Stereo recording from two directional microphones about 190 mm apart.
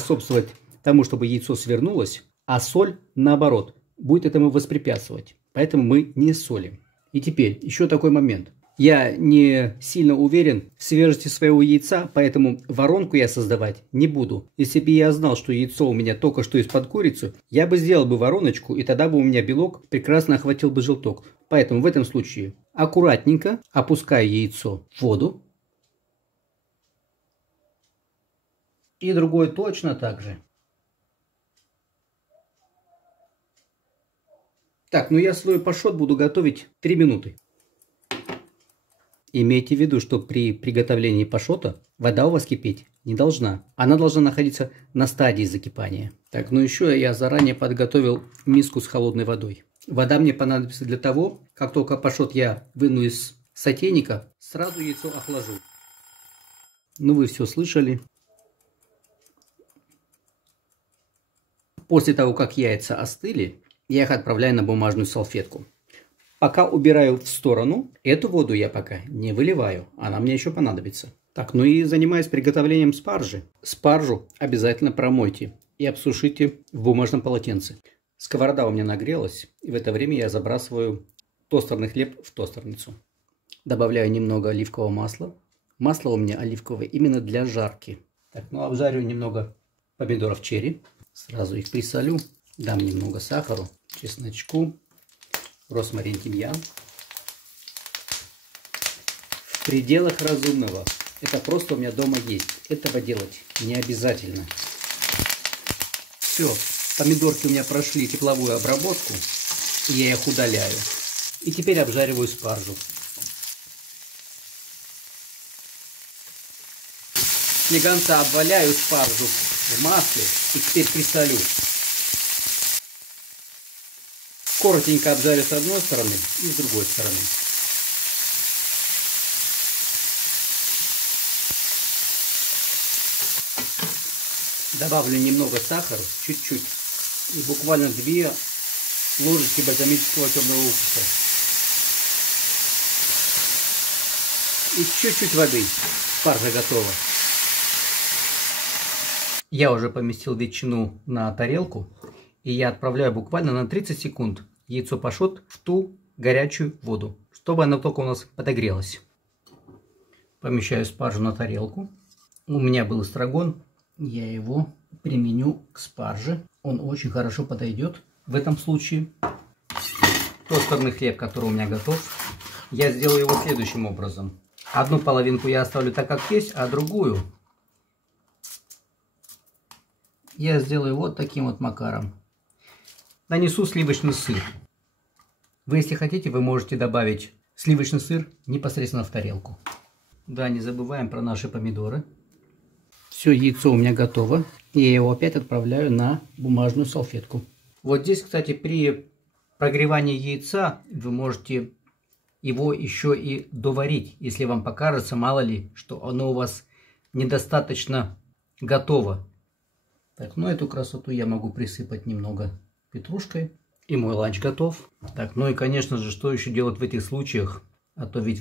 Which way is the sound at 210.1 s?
20° right (ahead or behind).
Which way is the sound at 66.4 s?
40° right (ahead or behind).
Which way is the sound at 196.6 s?
35° right (ahead or behind).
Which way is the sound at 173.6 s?
Centre (ahead or behind).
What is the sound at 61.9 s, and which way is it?
Speech, 55° right (ahead or behind).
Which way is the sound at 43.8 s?
40° right (ahead or behind).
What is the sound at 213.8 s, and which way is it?
Speech, 5° right (ahead or behind).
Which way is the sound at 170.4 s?
10° left (ahead or behind).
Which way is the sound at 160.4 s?
Centre (ahead or behind).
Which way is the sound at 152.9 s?
Centre (ahead or behind).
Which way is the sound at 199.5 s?
10° left (ahead or behind).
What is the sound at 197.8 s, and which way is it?
Speech, 25° left (ahead or behind).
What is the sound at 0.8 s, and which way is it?
Speech, 40° right (ahead or behind).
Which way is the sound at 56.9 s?
50° right (ahead or behind).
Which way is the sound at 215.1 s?
10° left (ahead or behind).